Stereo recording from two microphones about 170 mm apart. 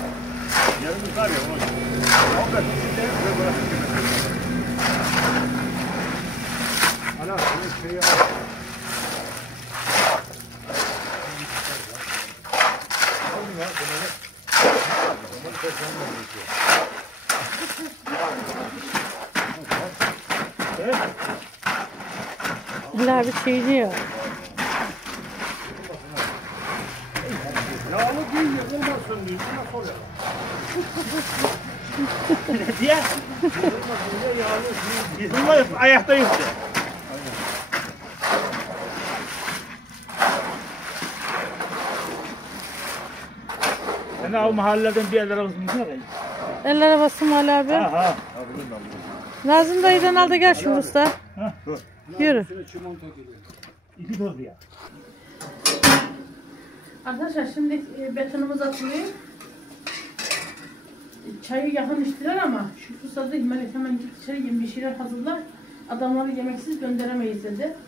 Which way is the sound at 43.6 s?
5° right (ahead or behind).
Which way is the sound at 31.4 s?
15° right (ahead or behind).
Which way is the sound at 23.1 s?
Centre (ahead or behind).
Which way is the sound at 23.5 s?
10° right (ahead or behind).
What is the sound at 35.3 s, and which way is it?
Speech, 5° right (ahead or behind).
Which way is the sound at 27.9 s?
10° right (ahead or behind).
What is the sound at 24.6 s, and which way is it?
Wood, 5° left (ahead or behind).